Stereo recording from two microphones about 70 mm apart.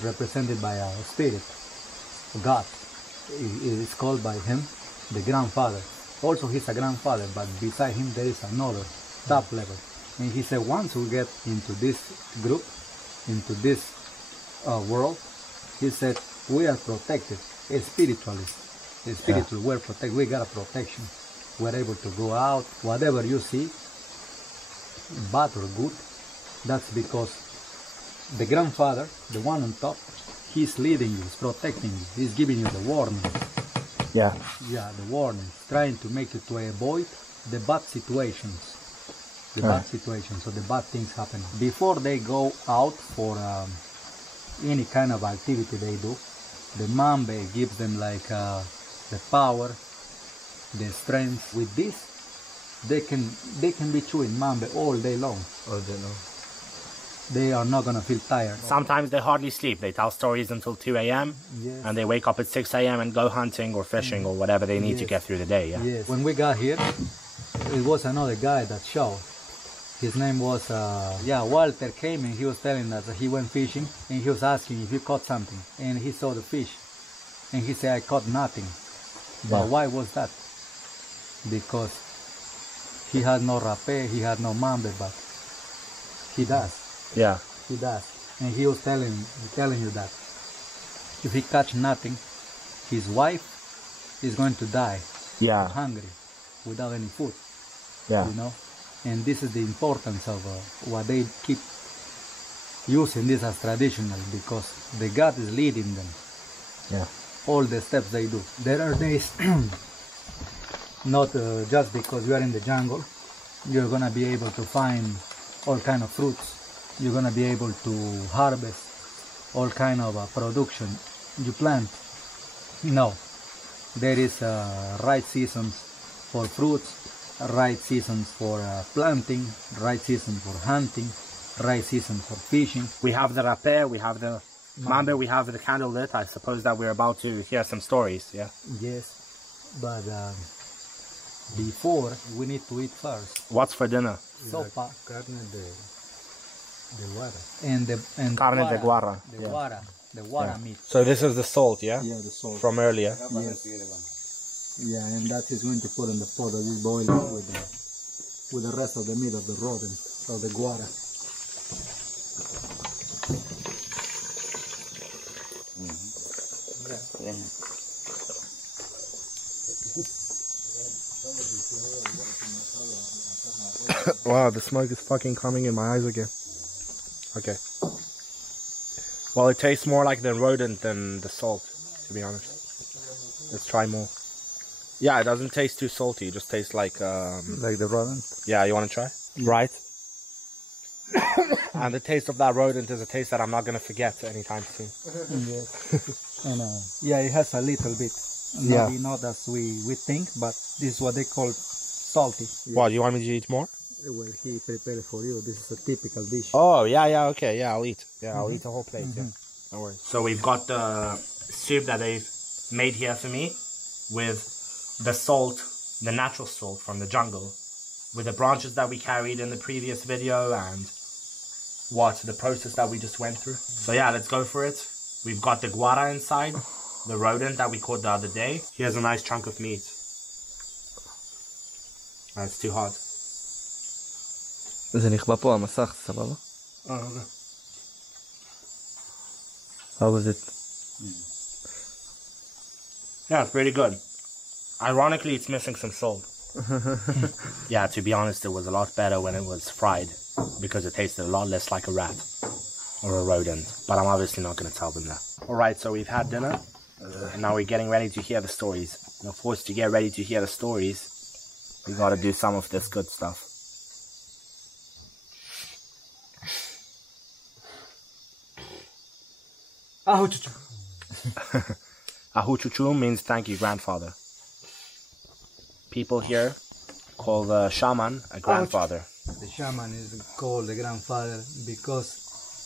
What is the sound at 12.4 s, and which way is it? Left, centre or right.
Cricket, centre.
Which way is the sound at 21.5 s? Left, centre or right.
Centre.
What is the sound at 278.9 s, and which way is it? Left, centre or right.
Cricket, centre.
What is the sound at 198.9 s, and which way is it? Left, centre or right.
Cricket, centre.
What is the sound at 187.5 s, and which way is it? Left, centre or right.
Speech, left.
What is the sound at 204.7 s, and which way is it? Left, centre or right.
Speech, right.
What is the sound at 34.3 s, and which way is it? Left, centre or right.
Speech, left.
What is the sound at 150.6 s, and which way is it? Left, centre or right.
Speech, centre.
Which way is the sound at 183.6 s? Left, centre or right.
Centre.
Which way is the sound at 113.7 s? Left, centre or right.
Left.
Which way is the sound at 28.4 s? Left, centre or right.
Centre.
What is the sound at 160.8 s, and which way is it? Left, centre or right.
Water, centre.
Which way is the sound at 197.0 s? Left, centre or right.
Right.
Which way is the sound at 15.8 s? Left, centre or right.
Centre.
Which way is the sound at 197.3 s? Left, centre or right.
Centre.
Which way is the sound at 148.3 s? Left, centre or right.
Right.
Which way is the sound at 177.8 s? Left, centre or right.
Centre.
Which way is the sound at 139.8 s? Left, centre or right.
Left.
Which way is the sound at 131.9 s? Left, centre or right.
Centre.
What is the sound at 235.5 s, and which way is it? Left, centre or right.
Speech, centre.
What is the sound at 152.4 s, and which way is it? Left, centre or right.
Cricket, centre.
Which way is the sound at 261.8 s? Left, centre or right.
Left.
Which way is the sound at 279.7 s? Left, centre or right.
Centre.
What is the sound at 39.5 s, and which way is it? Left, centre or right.
Speech, right.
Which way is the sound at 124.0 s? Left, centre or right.
Centre.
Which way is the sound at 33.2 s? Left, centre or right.
Left.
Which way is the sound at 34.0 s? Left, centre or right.
Left.